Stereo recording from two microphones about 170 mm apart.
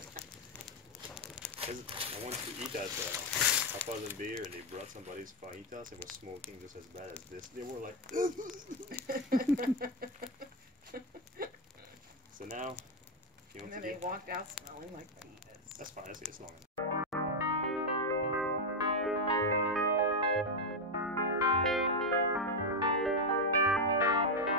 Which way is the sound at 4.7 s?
50° right (ahead or behind).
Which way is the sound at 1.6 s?
35° right (ahead or behind).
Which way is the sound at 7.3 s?
50° right (ahead or behind).